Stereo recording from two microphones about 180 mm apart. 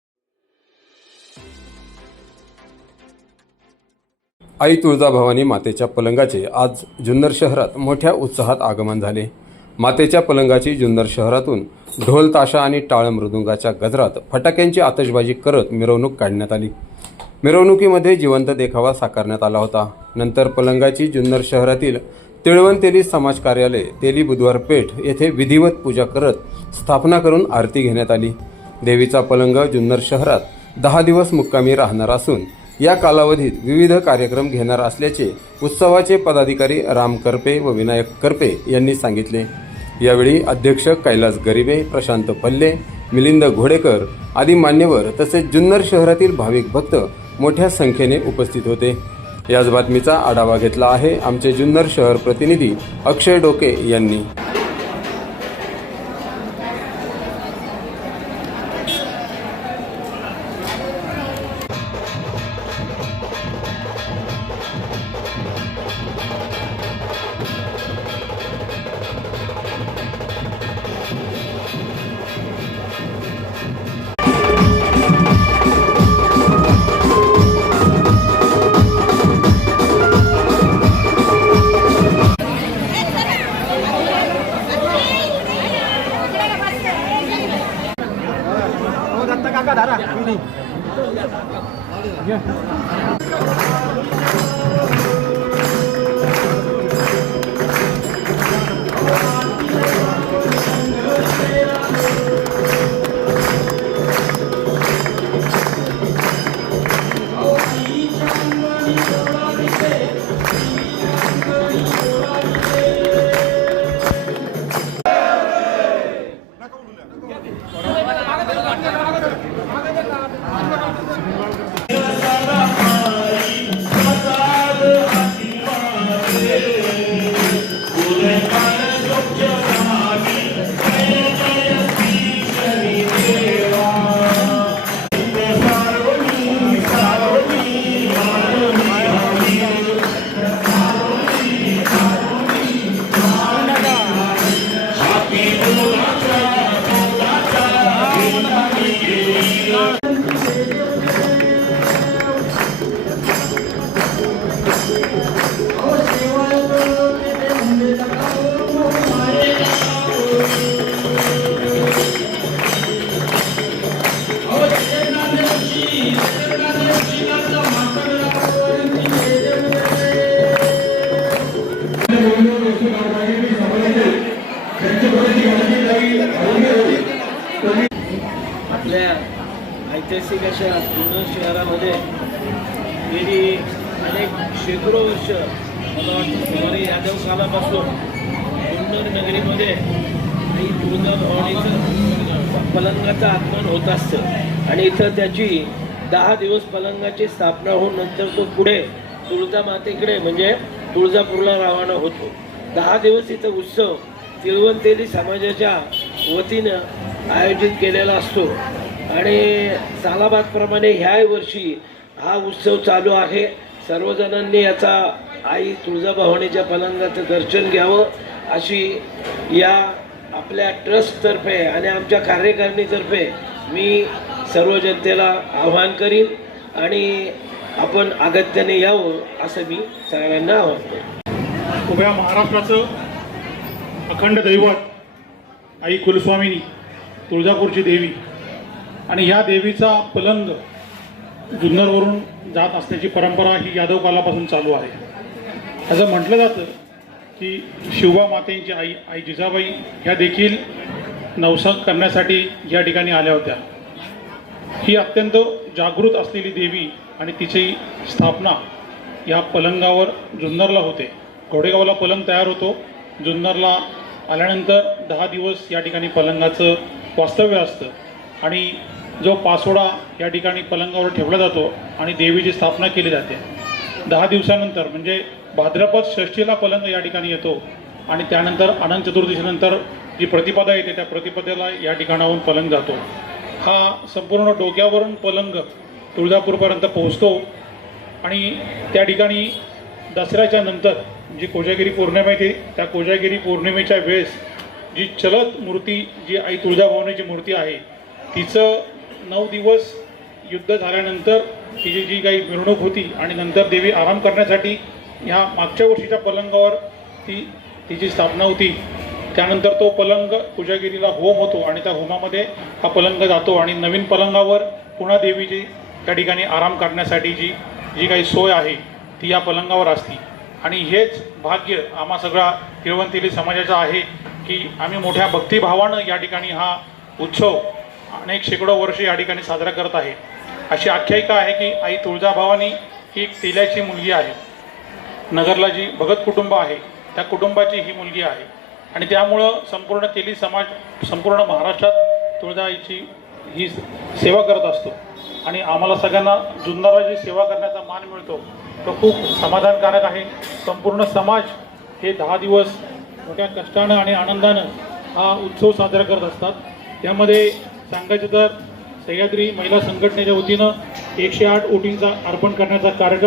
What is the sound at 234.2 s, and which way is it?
Speech, 60° right (ahead or behind).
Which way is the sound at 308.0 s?
60° right (ahead or behind).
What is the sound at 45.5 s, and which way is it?
A man's voice, 10° left (ahead or behind).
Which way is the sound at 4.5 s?
15° left (ahead or behind).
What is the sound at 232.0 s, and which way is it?
Speech, 75° right (ahead or behind).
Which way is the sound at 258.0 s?
60° right (ahead or behind).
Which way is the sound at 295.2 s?
55° right (ahead or behind).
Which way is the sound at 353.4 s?
40° right (ahead or behind).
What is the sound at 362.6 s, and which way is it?
A man's voice, 65° right (ahead or behind).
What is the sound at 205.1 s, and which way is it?
Speech, 60° right (ahead or behind).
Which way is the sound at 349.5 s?
10° right (ahead or behind).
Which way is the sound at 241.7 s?
55° right (ahead or behind).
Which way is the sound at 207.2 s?
65° right (ahead or behind).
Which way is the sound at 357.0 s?
50° right (ahead or behind).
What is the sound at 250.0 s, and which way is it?
A man's voice, 60° right (ahead or behind).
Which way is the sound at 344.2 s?
40° right (ahead or behind).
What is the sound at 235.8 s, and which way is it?
Speech, 60° right (ahead or behind).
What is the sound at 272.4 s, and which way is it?
A man's voice, 60° right (ahead or behind).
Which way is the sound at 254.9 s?
60° right (ahead or behind).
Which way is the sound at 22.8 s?
10° left (ahead or behind).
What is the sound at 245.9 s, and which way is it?
Speech, 50° right (ahead or behind).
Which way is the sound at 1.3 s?
Centre (ahead or behind).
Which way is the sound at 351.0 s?
10° right (ahead or behind).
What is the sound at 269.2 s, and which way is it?
A man's voice, 55° right (ahead or behind).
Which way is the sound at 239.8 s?
60° right (ahead or behind).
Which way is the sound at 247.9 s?
55° right (ahead or behind).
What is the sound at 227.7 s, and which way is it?
Speech, 60° right (ahead or behind).